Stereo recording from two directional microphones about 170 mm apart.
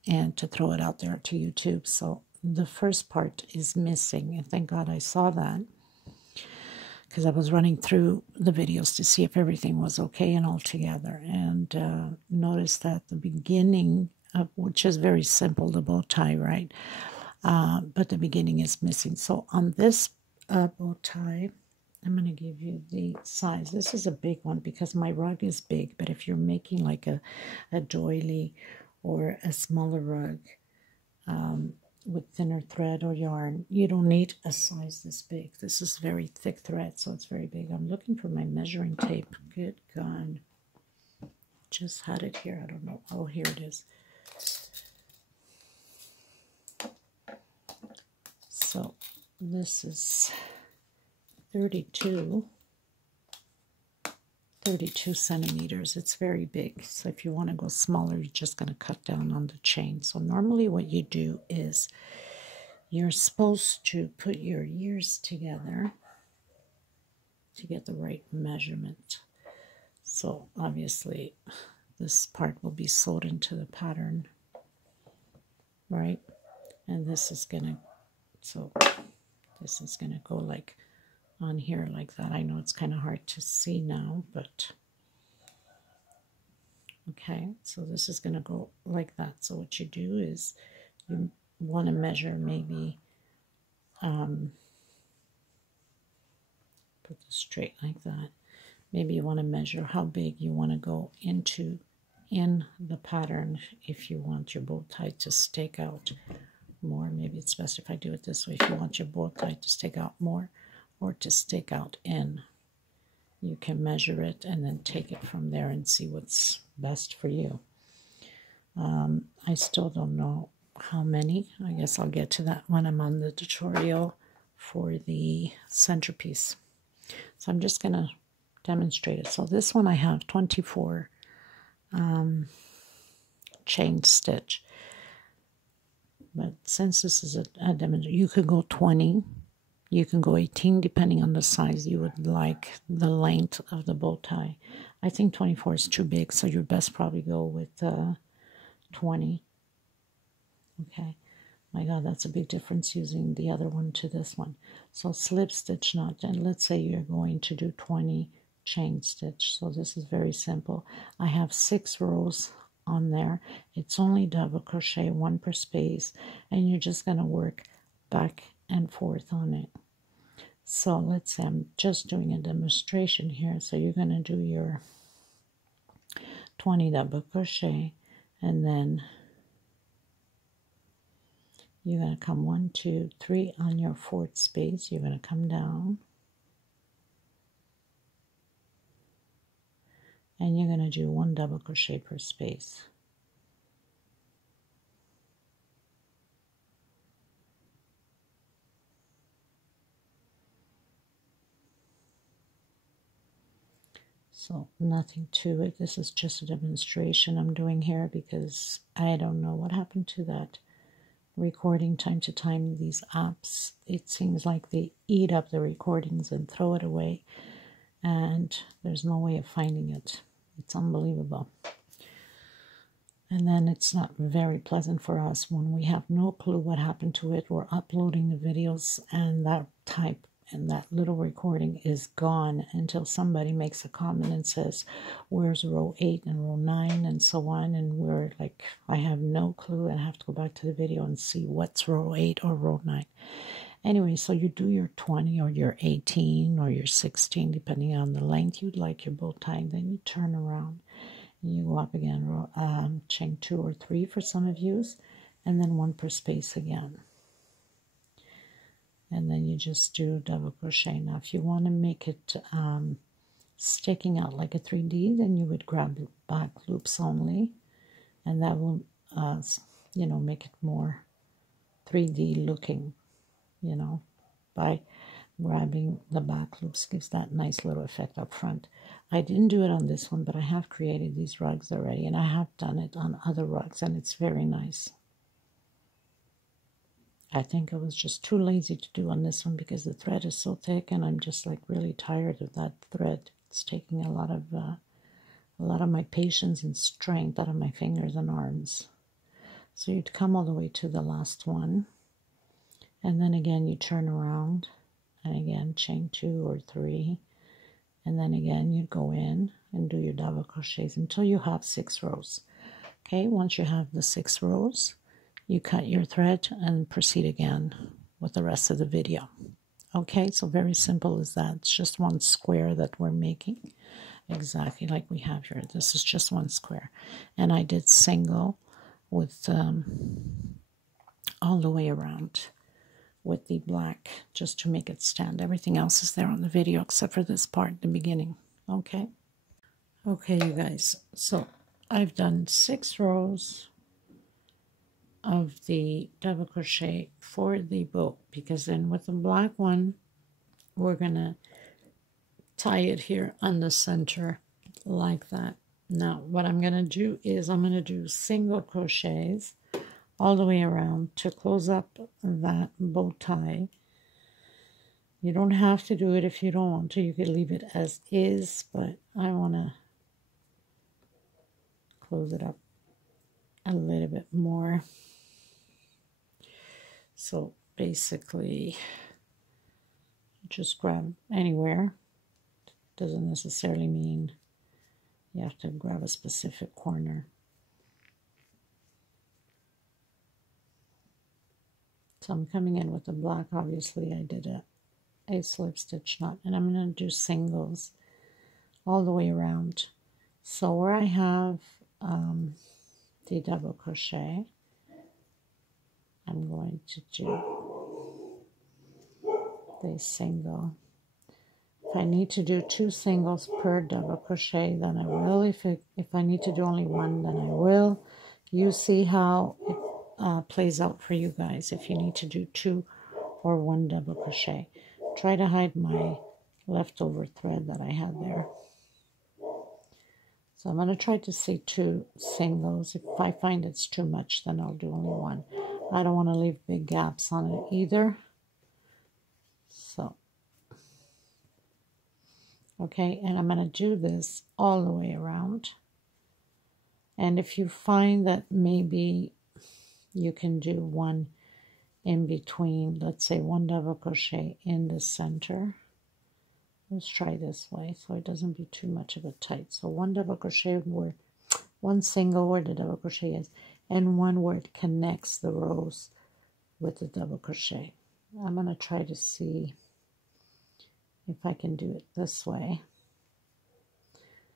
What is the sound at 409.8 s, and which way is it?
Speech, 30° right (ahead or behind).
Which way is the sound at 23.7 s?
40° right (ahead or behind).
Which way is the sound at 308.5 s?
30° right (ahead or behind).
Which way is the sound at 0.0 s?
45° right (ahead or behind).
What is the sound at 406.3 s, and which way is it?
Speech, 30° right (ahead or behind).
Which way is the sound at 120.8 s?
45° right (ahead or behind).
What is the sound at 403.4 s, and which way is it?
Speech, 30° right (ahead or behind).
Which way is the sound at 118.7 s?
35° right (ahead or behind).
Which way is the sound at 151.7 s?
35° right (ahead or behind).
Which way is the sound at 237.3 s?
30° right (ahead or behind).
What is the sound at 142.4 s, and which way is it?
Speech, 45° right (ahead or behind).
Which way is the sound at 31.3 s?
45° right (ahead or behind).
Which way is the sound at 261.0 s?
30° right (ahead or behind).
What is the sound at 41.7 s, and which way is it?
Speech, 50° right (ahead or behind).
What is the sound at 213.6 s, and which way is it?
Speech, 30° right (ahead or behind).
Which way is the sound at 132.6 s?
35° right (ahead or behind).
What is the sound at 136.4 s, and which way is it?
Speech, 40° right (ahead or behind).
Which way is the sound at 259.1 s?
30° right (ahead or behind).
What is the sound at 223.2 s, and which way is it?
Speech, 35° right (ahead or behind).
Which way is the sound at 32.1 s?
30° right (ahead or behind).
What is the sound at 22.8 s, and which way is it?
Speech, 35° right (ahead or behind).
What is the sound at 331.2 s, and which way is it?
Speech, 35° right (ahead or behind).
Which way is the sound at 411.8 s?
30° right (ahead or behind).